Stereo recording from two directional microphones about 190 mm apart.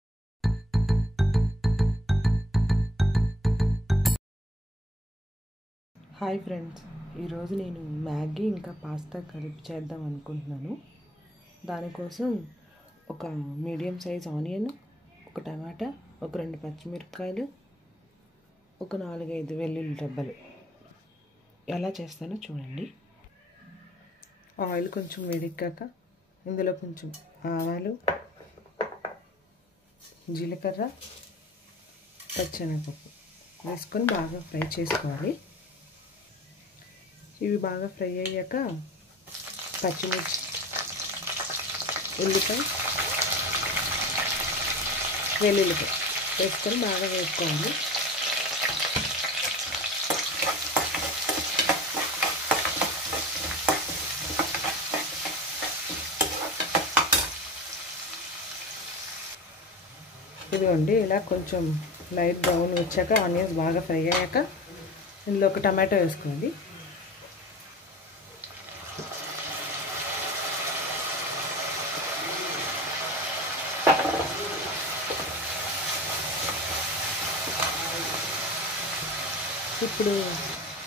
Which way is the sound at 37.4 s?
50° left (ahead or behind).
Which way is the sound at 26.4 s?
45° left (ahead or behind).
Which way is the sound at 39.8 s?
50° left (ahead or behind).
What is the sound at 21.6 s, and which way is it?
Speech, centre (ahead or behind).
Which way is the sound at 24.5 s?
50° left (ahead or behind).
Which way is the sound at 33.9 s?
55° left (ahead or behind).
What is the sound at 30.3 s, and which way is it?
Speech, 55° left (ahead or behind).